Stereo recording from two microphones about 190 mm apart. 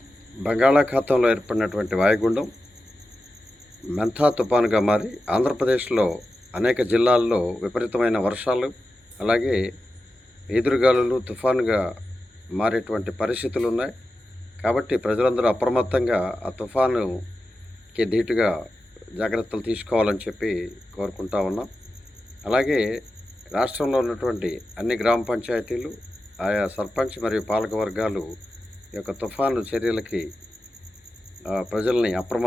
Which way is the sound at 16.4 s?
10° right (ahead or behind).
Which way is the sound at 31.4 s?
5° right (ahead or behind).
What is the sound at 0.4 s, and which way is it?
Speech, 5° right (ahead or behind).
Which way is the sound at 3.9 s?
5° right (ahead or behind).